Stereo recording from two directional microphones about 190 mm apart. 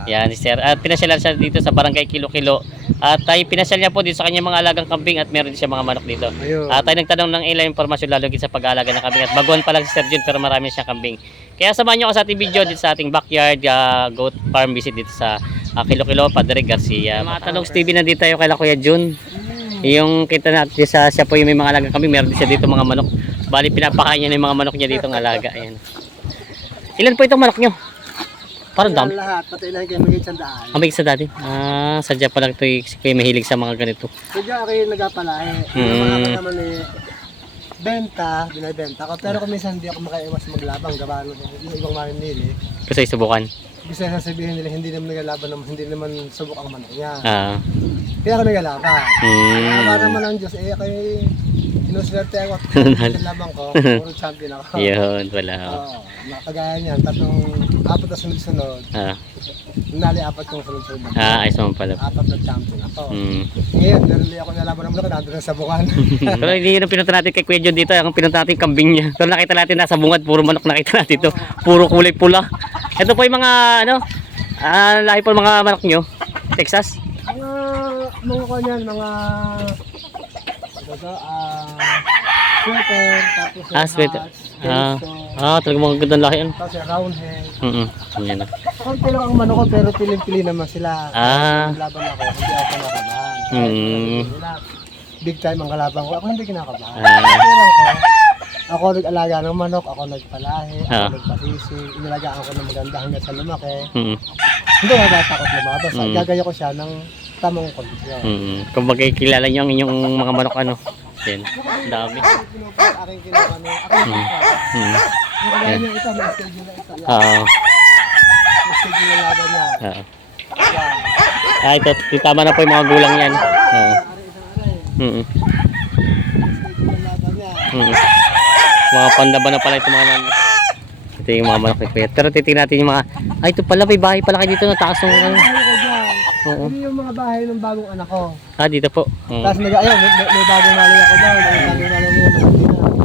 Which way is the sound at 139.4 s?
5° right (ahead or behind).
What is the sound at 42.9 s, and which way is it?
Speech, 5° left (ahead or behind).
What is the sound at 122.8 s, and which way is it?
Speech, 5° left (ahead or behind).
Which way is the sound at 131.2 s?
10° left (ahead or behind).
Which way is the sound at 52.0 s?
5° left (ahead or behind).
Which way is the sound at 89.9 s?
40° left (ahead or behind).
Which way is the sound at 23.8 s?
Centre (ahead or behind).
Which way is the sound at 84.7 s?
5° left (ahead or behind).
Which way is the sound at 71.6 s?
10° left (ahead or behind).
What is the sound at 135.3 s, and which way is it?
Chicken, 35° left (ahead or behind).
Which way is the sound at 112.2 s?
40° left (ahead or behind).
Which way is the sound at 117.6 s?
50° right (ahead or behind).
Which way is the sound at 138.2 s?
10° left (ahead or behind).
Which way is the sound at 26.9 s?
Centre (ahead or behind).